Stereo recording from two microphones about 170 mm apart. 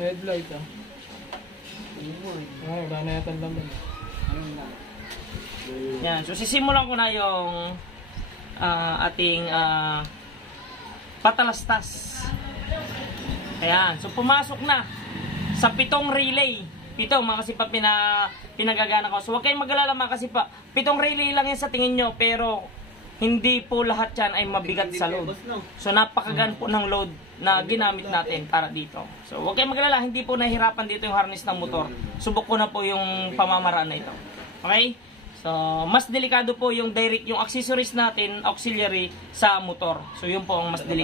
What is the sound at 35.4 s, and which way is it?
Speech, 25° left (ahead or behind).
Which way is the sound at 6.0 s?
25° left (ahead or behind).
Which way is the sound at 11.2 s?
20° left (ahead or behind).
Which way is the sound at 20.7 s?
20° left (ahead or behind).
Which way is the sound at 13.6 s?
25° left (ahead or behind).